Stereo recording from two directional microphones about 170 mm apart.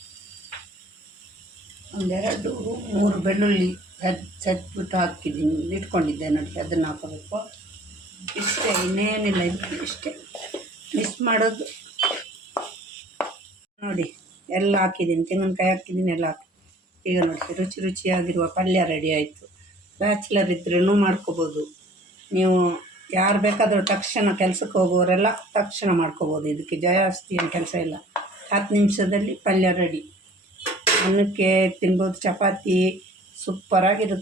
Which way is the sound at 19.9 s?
40° right (ahead or behind).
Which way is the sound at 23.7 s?
45° right (ahead or behind).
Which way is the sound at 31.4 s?
40° right (ahead or behind).